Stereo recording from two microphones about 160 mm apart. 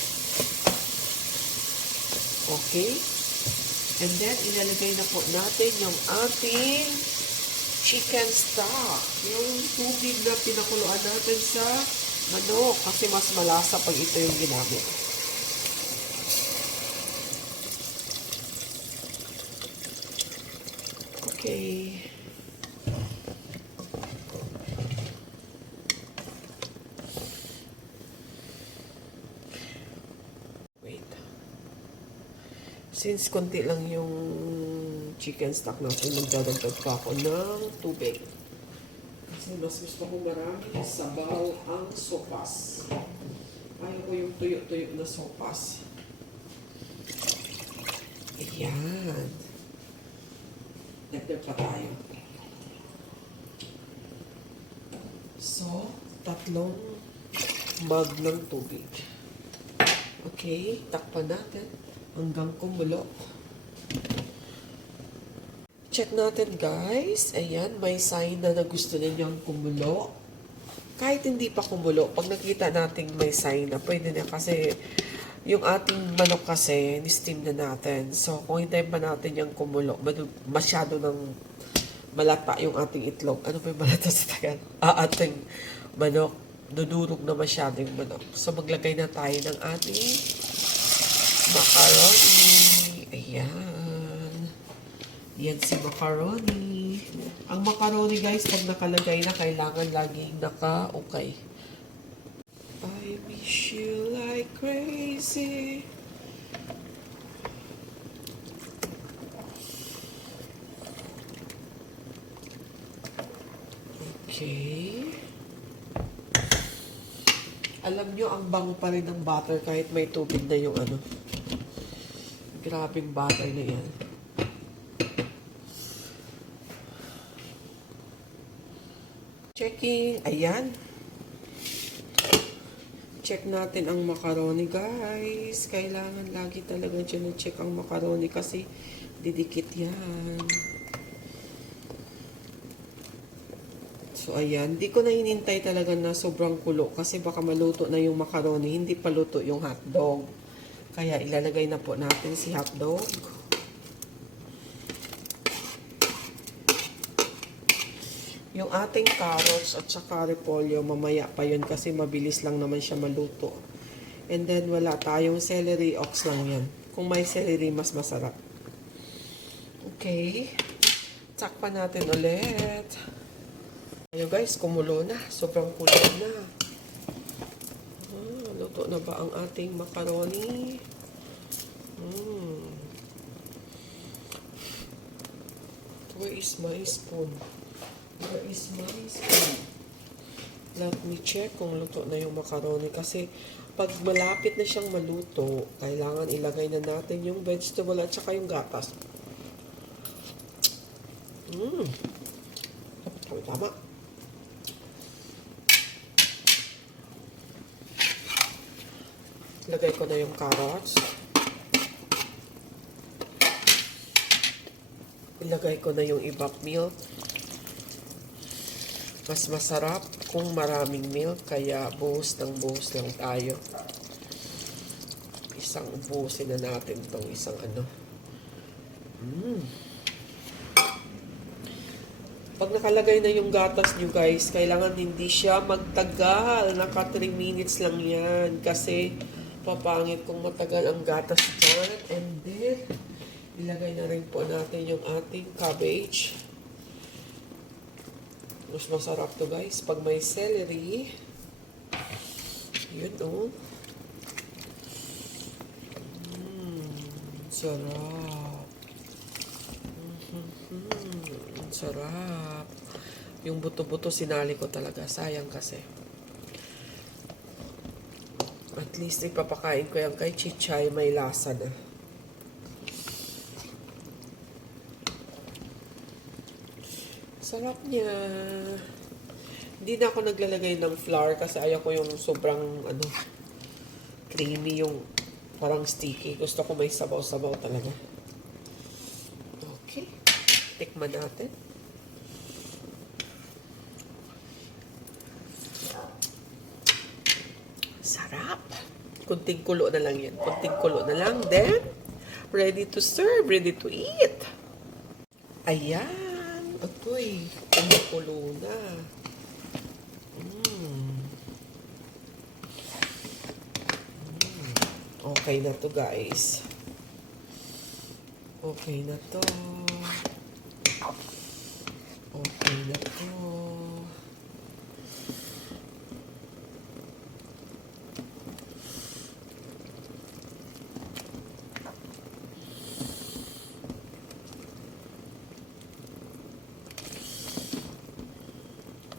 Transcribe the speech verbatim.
Okay? And then, ilalagay na po natin yung ating chicken stock. Yung tubig na pinakuluan natin sa manok. Kasi mas malasa pag ito yung ginamit. Okay. Since konti lang yung chicken stock natin, magdadagdag pa ako ng tubig. Kasi mas gusto ko marami sabaw ang sopas. Ayaw ko yung tuyo-tuyo na sopas. Ayan. Dagdag pa tayo. So, tatlong mug ng tubig. Okay, takpan natin hanggang kumulo. Check natin, guys. Ayan, may sign na na gusto ninyang kumulo. Kahit hindi pa kumulo, pag nakita natin may sign na, pwede na kasi yung ating manok kasi, ni-steam na natin. So, kung hindi pa natin yung kumulo, masyado ng malata yung ating itlog. Ano ba yung malata sa tagal? Ah, ating manok. Nudurog na masyado yung manok. So, maglagay na tayo ng ating macaroni. Ayan. Yan si macaroni. Ang macaroni, guys, pag nakalagay na, kailangan laging naka-okay. I miss you like crazy. Okay. Alam nyo, ang bango pa rin ng butter kahit may tubig na yung ano. Grabing butter na yan. Checking. Ayan. Check natin ang macaroni, guys. Kailangan lagi talaga dyan check ang macaroni kasi didikit yan. So, ayan. Di ko na hinintay talaga na sobrang kulo kasi baka maluto na yung macaroni. Hindi pa luto yung hotdog. Kaya, ilalagay na po natin si hotdog. Yung ating carrots at saka repolyo, mamaya pa yun kasi mabilis lang naman siya maluto. And then, wala tayong celery, ox lang yan. Kung may celery, mas masarap. Okay. Takpan natin ulit. Ayo guys, kumulo na. Sobrang kulo na. Ah, luto na ba ang ating macaroni? Hmm. Where is my spoon? Where is my spoon? Let me check kung luto na yung macaroni. Kasi pag malapit na siyang maluto, kailangan ilagay na natin yung vegetable at saka yung gatas. Mmm. Oh, tama. Lagay ko na yung carrots. Ilagay ko na yung evap milk. Mas masarap kung maraming milk, kaya buhos ng buhos lang tayo. Isang ubusin na natin itong isang ano. Mm. Pag nakalagay na yung gatas nyo guys, kailangan hindi siya magtagal. Naka three minutes lang yan. Kasi papangit kung matagal ang gatas dyan. And then, ilagay na rin po natin yung ating cabbage. Mas masarap to guys pag may celery. Yun o. Mmm. Sarap. Mm-hmm. Sarap. Yung buto-buto sinali ko talaga. Sayang kasi. At least ipapakain ko yan kay Chichay. May lasa na. Sarap niya. Hindi na ako naglalagay ng flour kasi ayaw ko yung sobrang ano, creamy, yung parang sticky. Gusto ko may sabaw-sabaw talaga. Okay. Tikman natin. Sarap. Kunting kulo na lang yan. Kunting kulo na lang. Then, ready to serve. Ready to eat. Ayan. Atoy, kumukulo na. Mm. Mm. Okay na to guys. Okay na to. Okay na to.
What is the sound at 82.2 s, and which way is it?
Speech, 35° right (ahead or behind).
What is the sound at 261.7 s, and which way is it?
Speech, 5° right (ahead or behind).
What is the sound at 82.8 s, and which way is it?
A woman's voice, 20° right (ahead or behind).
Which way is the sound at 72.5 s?
10° right (ahead or behind).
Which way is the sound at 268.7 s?
20° right (ahead or behind).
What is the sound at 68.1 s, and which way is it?
A woman's voice, 20° right (ahead or behind).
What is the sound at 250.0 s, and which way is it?
A woman's voice, 35° right (ahead or behind).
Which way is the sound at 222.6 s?
15° right (ahead or behind).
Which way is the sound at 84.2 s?
5° right (ahead or behind).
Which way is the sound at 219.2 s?
5° left (ahead or behind).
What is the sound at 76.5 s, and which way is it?
A woman's voice, centre (ahead or behind).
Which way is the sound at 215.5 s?
20° right (ahead or behind).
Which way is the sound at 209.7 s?
20° right (ahead or behind).